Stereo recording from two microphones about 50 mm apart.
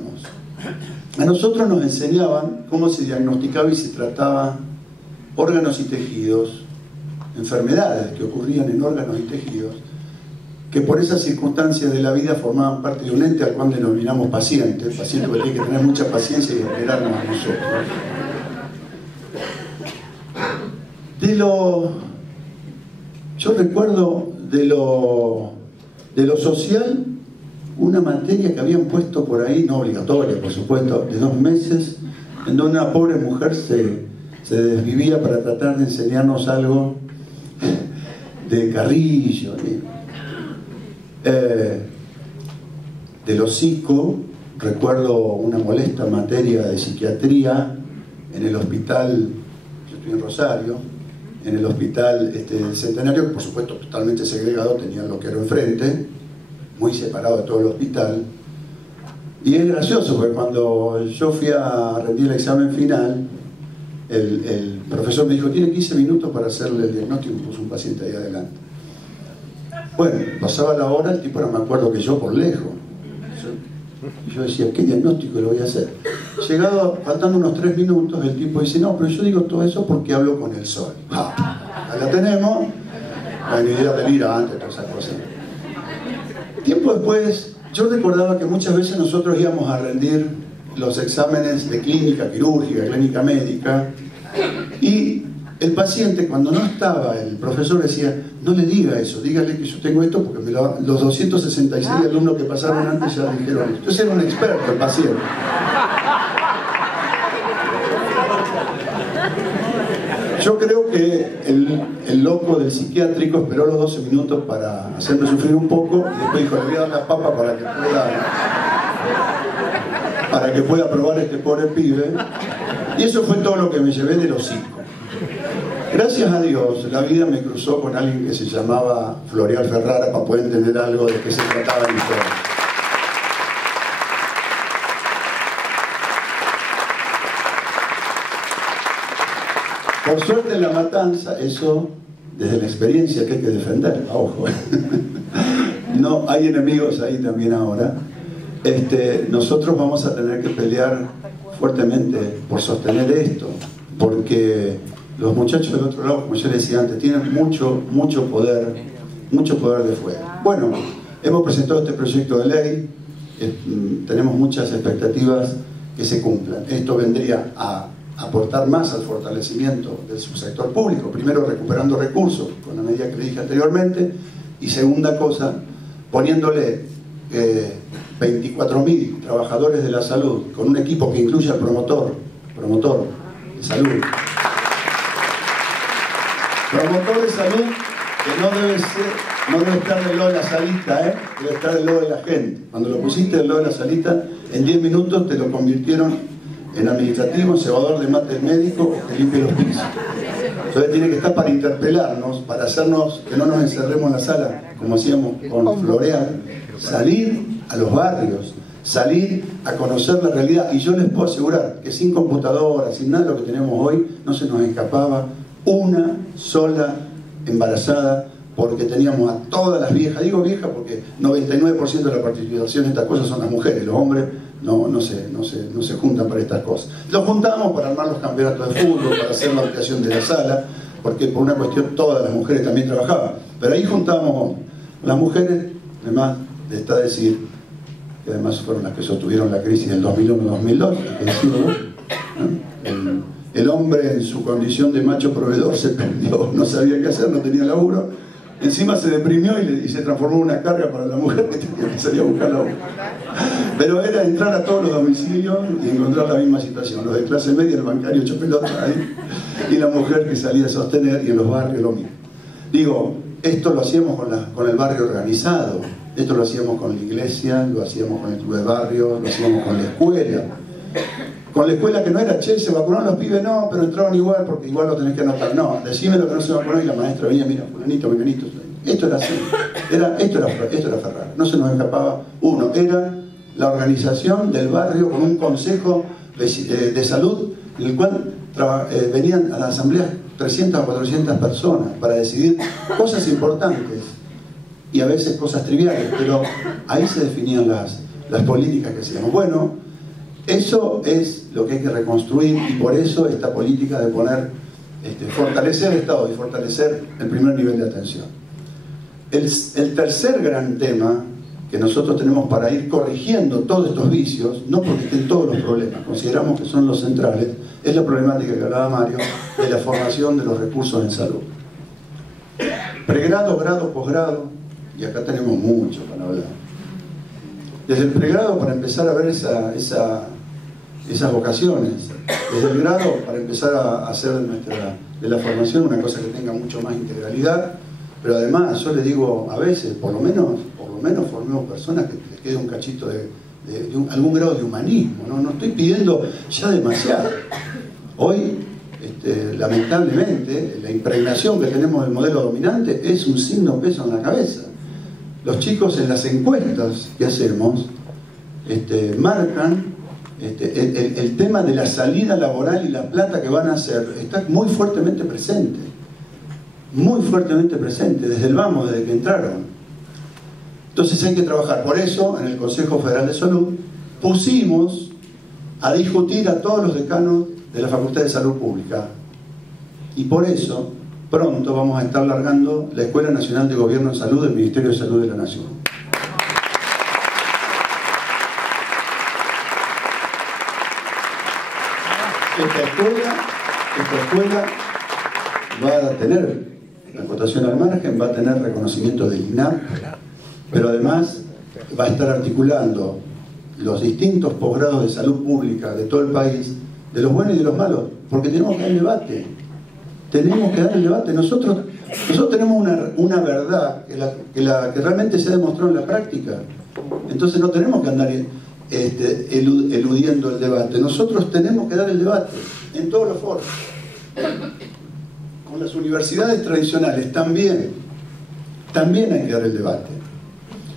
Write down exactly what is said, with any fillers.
A nosotros nos enseñaban cómo se diagnosticaba y se trataba órganos y tejidos, enfermedades que ocurrían en órganos y tejidos, que por esas circunstancias de la vida formaban parte de un ente al cual denominamos paciente, el paciente que tiene que tener mucha paciencia y esperarnos a nosotros. De lo, yo recuerdo de lo, de lo social, una materia que habían puesto por ahí, no obligatoria por supuesto, de dos meses, en donde una pobre mujer se, se desvivía para tratar de enseñarnos algo de Carrillo, eh, del hocico. Recuerdo una molesta materia de psiquiatría en el hospital, yo estoy en Rosario, en el hospital este, Centenario, que por supuesto totalmente segregado, tenían lo que era enfrente, muy separado de todo el hospital. Y es gracioso porque cuando yo fui a rendir el examen final, el, el profesor me dijo, tiene quince minutos para hacerle el diagnóstico, y puso un paciente ahí adelante. Bueno, pasaba la hora, el tipo era más acuerdo que yo por lejos. Yo, yo decía, ¿qué diagnóstico le voy a hacer? Llegado, faltando unos tres minutos, el tipo dice, no, pero yo digo todo eso porque hablo con el sol. Ah, ahí la tenemos, la idea delirante, todas esas cosas. Tiempo después, yo recordaba que muchas veces nosotros íbamos a rendir los exámenes de clínica quirúrgica, clínica médica, y el paciente, cuando no estaba, el profesor decía, no le diga eso, dígale que yo tengo esto, porque me lo, los doscientos sesenta y seis alumnos que pasaron antes ya dijeron esto. Entonces era un experto el paciente. Yo creo que el, el loco del psiquiátrico esperó los doce minutos para hacerme sufrir un poco y después dijo, le voy a dar la papa para que pueda para que pueda probar este pobre pibe. Y eso fue todo lo que me llevé del hocico. Gracias a Dios, la vida me cruzó con alguien que se llamaba Floreal Ferrara para poder entender algo de qué se trataba la historia. Por suerte en La Matanza, eso, desde la experiencia que hay que defender, ojo, no hay enemigos ahí también ahora, este, nosotros vamos a tener que pelear fuertemente por sostener esto, porque los muchachos del otro lado, como yo les decía antes, tienen mucho, mucho poder, mucho poder de fuera. Bueno, hemos presentado este proyecto de ley, eh, tenemos muchas expectativas que se cumplan. Esto vendría a aportar más al fortalecimiento del subsector público, primero recuperando recursos, con la medida que le dije anteriormente, y segunda cosa, poniéndole eh, veinticuatro mil trabajadores de la salud, con un equipo que incluye al promotor, promotor de salud, promotor de salud que no debe ser, no debe estar del lado de la salita, ¿eh? Debe estar del lado de la gente. Cuando lo pusiste del lado de la salita, en diez minutos te lo convirtieron en administrativo, en cebador de mate médico que limpie los pisos. Entonces tiene que estar para interpelarnos, para hacernos que no nos encerremos en la sala, como hacíamos con Floreal, salir a los barrios, salir a conocer la realidad. Y yo les puedo asegurar que sin computadoras, sin nada de lo que tenemos hoy, no se nos escapaba una sola embarazada, porque teníamos a todas las viejas, digo viejas porque noventa y nueve por ciento de la participación en estas cosas son las mujeres, los hombres no, no, se, no, se, no se juntan para estas cosas. Los juntamos para armar los campeonatos de fútbol, para hacer la ampliación de la sala, porque por una cuestión todas las mujeres también trabajaban, pero ahí juntábamos Las mujeres, además, está decir que además fueron las que sostuvieron la crisis del dos mil uno dos mil dos, el, el hombre en su condición de macho proveedor se perdió, no sabía qué hacer, no tenía laburo, encima se deprimió y, le, y se transformó en una carga para la mujer que tenía que salir a buscar laburo. Pero era entrar a todos los domicilios y encontrar la misma situación, los de clase media, el bancario hecho pelota ahí, y la mujer que salía a sostener, y en los barrios lo mismo. Digo, esto lo hacíamos con, la, con el barrio organizado, esto lo hacíamos con la iglesia, lo hacíamos con el club de barrio, lo hacíamos con la escuela. Con la escuela que no era, che, se vacunaron los pibes, no, pero entraron igual porque igual lo tenés que anotar. No, decime lo que no se vacunó y la maestra venía, mira, fulanito, mecanito. Esto era así, era, esto, era, esto era Ferrar, no se nos escapaba. Uno, era la organización del barrio con un consejo de, eh, de salud en el cual eh, venían a la asamblea trescientas o cuatrocientas personas para decidir cosas importantes y a veces cosas triviales, pero ahí se definían las, las políticas que hacíamos. Bueno, eso es lo que hay que reconstruir y por eso esta política de poner, este, fortalecer el Estado y fortalecer el primer nivel de atención. El, el tercer gran tema que nosotros tenemos para ir corrigiendo todos estos vicios, no porque estén todos los problemas, consideramos que son los centrales, es la problemática que hablaba Mario de la formación de los recursos en salud. Pregrado, grado, posgrado, y acá tenemos mucho para hablar. Desde el pregrado para empezar a ver esa, esa, esas vocaciones, desde el grado para empezar a hacer de, nuestra, de la formación una cosa que tenga mucho más integralidad, pero además yo le digo a veces, por lo menos, por lo menos formemos personas que les quede un cachito de, de, de un, algún grado de humanismo, ¿no? No estoy pidiendo ya demasiado. Hoy, este, lamentablemente, la impregnación que tenemos del modelo dominante es un signo peso en la cabeza. Los chicos en las encuestas que hacemos este, marcan este, el, el, el tema de la salida laboral y la plata que van a hacer, está muy fuertemente presente, muy fuertemente presente, desde el vamos, desde que entraron. Entonces hay que trabajar. Por eso, en el Consejo Federal de Salud, pusimos a discutir a todos los decanos de la Facultad de Salud Pública. Y por eso, pronto vamos a estar largando la Escuela Nacional de Gobierno en Salud del Ministerio de Salud de la Nación. Esta escuela, esta escuela va a tener, la acotación al margen, va a tener reconocimiento del I N A P, pero además va a estar articulando los distintos posgrados de salud pública de todo el país, de los buenos y de los malos, porque tenemos que dar el debate. Tenemos que dar el debate. Nosotros, nosotros tenemos una, una verdad que, la, que, la, que realmente se ha demostrado en la práctica. Entonces no tenemos que andar este, eludiendo el debate. Nosotros tenemos que dar el debate en todos los foros. Con las universidades tradicionales también, también hay que dar el debate.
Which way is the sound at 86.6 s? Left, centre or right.
Right.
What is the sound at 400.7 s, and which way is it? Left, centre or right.
A man's voice, right.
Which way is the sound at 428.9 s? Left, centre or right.
Right.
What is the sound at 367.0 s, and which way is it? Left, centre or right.
Speech, right.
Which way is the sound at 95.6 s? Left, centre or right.
Right.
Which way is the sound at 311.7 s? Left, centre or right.
Right.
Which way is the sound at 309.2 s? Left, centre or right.
Right.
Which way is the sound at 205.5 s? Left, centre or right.
Centre.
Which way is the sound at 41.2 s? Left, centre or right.
Right.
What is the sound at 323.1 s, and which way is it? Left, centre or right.
A man's voice, right.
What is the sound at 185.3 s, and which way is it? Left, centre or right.
Applause, centre.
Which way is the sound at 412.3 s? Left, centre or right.
Right.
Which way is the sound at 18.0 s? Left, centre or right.
Centre.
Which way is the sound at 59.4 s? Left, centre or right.
Right.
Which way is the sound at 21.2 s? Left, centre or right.
Right.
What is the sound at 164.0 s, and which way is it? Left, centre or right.
A man's voice, right.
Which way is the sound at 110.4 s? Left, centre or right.
Right.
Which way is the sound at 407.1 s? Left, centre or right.
Right.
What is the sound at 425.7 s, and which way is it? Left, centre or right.
A man's voice, right.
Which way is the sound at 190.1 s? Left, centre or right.
Right.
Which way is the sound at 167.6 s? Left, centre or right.
Right.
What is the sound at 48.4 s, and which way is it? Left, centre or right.
A man's voice, right.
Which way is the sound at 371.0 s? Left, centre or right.
Right.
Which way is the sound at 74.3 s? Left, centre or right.
Right.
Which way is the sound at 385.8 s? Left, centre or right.
Left.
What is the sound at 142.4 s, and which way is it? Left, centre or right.
A man's voice, right.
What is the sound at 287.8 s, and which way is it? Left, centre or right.
A man's voice, right.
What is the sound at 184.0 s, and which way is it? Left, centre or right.
Speech, left.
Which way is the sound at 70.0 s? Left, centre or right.
Right.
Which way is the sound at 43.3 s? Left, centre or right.
Right.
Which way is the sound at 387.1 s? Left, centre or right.
Left.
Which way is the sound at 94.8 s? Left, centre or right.
Right.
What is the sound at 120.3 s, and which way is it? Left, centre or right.
A man's voice, right.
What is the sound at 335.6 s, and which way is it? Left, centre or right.
A man's voice, right.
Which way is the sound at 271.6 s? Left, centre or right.
Right.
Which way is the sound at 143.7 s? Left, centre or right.
Right.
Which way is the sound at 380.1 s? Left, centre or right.
Right.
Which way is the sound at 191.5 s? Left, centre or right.
Right.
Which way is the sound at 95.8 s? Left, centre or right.
Right.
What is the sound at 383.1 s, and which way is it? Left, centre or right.
A man's voice, right.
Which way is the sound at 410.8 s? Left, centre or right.
Right.